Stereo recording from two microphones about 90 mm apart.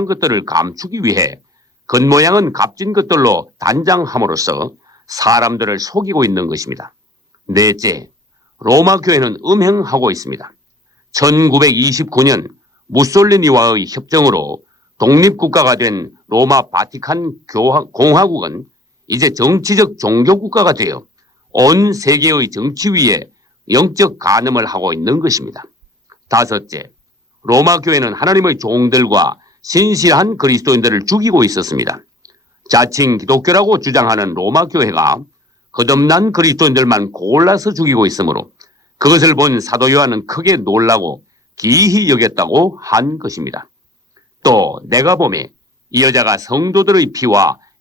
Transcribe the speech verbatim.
것들을 감추기 위해 겉모양은 값진 것들로 단장함으로써 사람들을 속이고 있는 것입니다. 넷째, 로마 교회는 음행하고 있습니다. 천구백이십구 년 무솔리니와의 협정으로 독립국가가 된 로마 바티칸 공화국은 이제 정치적 종교국가가 되어 온 세계의 정치 위에 영적 간음을 하고 있는 것입니다. 다섯째, 로마 교회는 하나님의 종들과 신실한 그리스도인들을 죽이고 있었습니다. 자칭 기독교라고 주장하는 로마 교회가 거듭난 그리스도인들만 골라서 죽이고 있으므로 그것을 본 사도 요한은 크게 놀라고 기이히 여겼다고 한 것입니다. 또 내가 보매 이 여자가 성도들의 피와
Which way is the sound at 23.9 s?
40° right (ahead or behind).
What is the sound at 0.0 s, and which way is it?
Speech, 40° right (ahead or behind).